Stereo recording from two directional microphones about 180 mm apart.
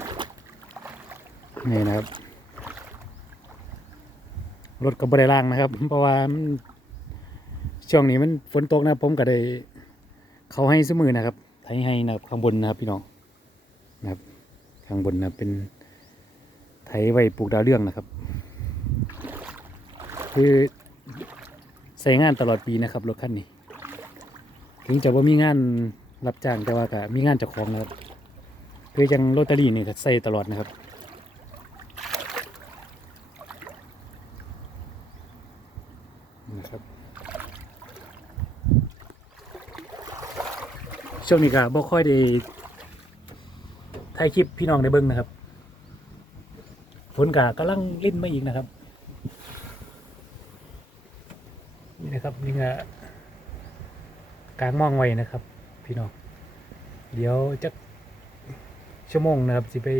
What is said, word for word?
นี่นะครับรถก็บ่ได้ล้างนะครับเพราะว่าช่วงนี้มันฝนตกนะผมก็ได้เขาให้ซื้อมือนะครับไถให้นะครับข้างบนนะครับพี่น้องนะครับข้างบนนะเป็นไถไว้ปลูกดาวเรืองนะครับคือใช้งานตลอดปีนะครับรถคันนี้ถึงจะว่ามีงานรับจ้างแต่ว่าก็มีงานเจ้าของนะครับคือยังโรตารี่นี่ก็ใส่ตลอดนะครับนะครับช่วงนี้ก็บ่ค่อยได้ถ่ายคลิปพี่น้องในเบิ้งนะครับฝนกากำลังเล่นมาอีกนะครับนี่นะครับนี่ก็กลางมองไว้นะครับพี่น้องเดี๋ยวจะชั่วโมงนะครับสิไป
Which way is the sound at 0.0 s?
25° right (ahead or behind).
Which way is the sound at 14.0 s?
15° left (ahead or behind).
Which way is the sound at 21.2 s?
10° right (ahead or behind).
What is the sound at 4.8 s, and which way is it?
Speech, 20° left (ahead or behind).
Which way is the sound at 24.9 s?
30° left (ahead or behind).